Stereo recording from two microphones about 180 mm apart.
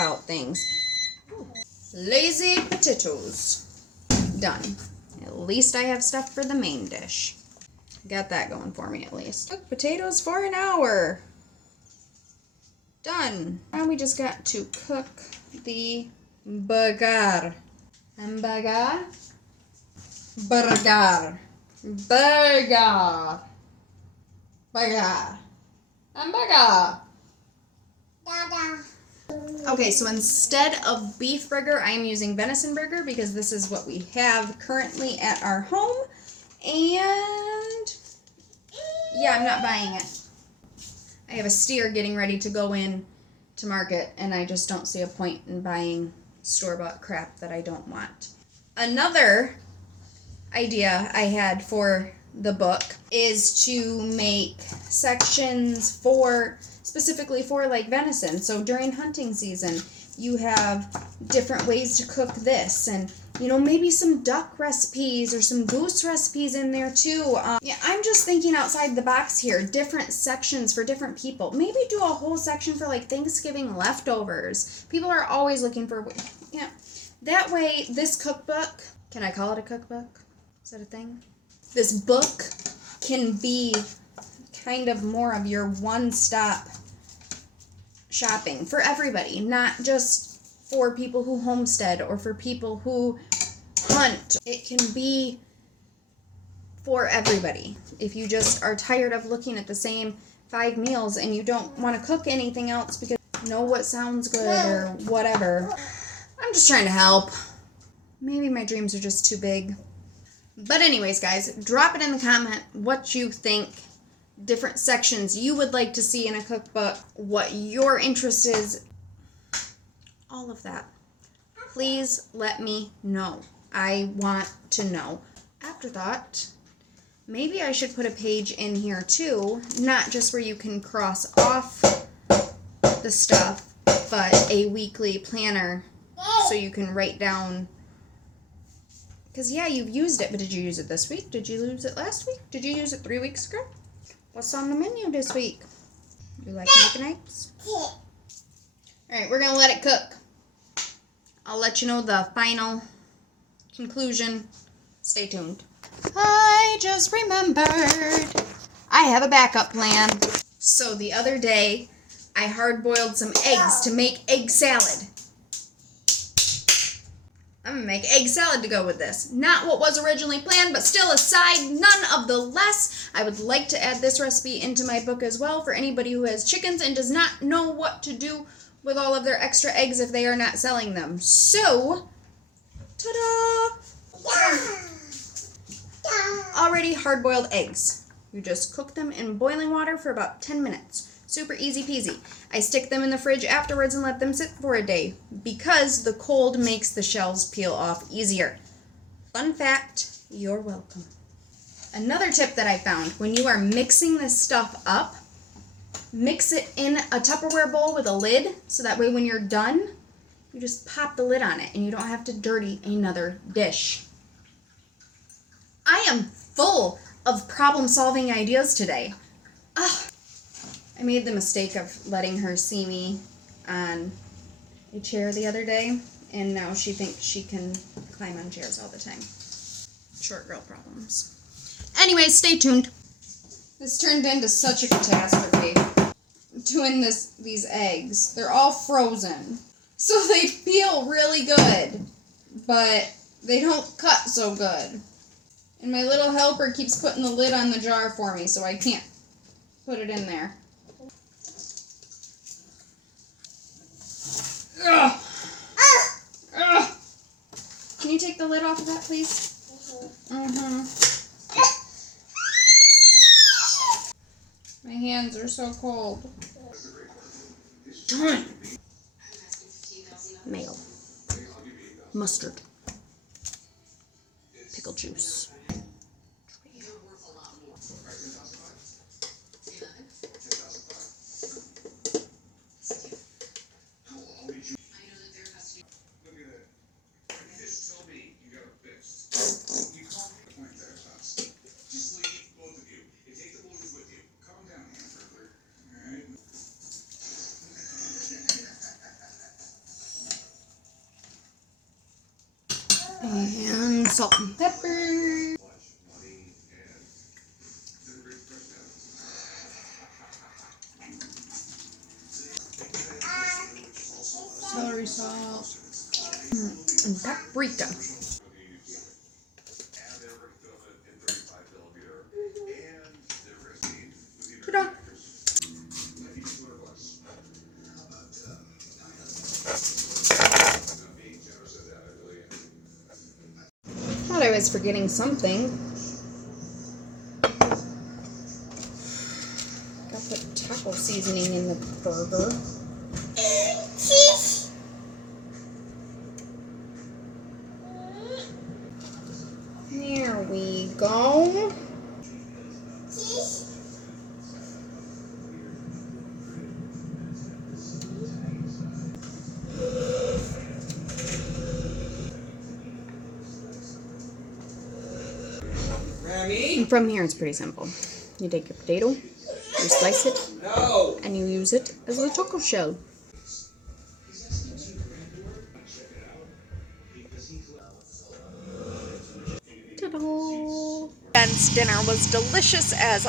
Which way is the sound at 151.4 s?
5° left (ahead or behind).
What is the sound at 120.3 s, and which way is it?
A woman's voice, 10° left (ahead or behind).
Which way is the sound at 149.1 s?
15° left (ahead or behind).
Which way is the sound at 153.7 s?
5° left (ahead or behind).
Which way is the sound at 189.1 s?
Centre (ahead or behind).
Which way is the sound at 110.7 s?
15° left (ahead or behind).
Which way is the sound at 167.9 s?
Centre (ahead or behind).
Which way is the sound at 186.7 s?
5° left (ahead or behind).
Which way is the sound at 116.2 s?
10° left (ahead or behind).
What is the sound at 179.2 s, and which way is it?
A woman's voice, 5° left (ahead or behind).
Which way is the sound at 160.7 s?
Centre (ahead or behind).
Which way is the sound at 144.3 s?
10° left (ahead or behind).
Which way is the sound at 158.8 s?
10° left (ahead or behind).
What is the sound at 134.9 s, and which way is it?
A woman's voice, 5° left (ahead or behind).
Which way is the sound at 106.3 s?
15° left (ahead or behind).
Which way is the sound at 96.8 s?
10° left (ahead or behind).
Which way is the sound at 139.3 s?
10° left (ahead or behind).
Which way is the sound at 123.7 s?
10° left (ahead or behind).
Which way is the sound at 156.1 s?
Centre (ahead or behind).